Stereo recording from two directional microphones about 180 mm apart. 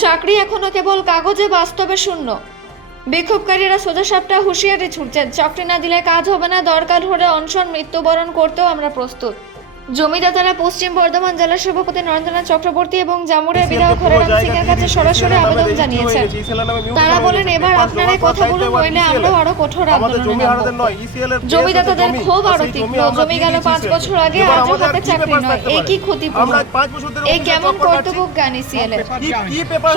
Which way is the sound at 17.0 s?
30° right (ahead or behind).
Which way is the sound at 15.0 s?
40° right (ahead or behind).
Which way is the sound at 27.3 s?
40° right (ahead or behind).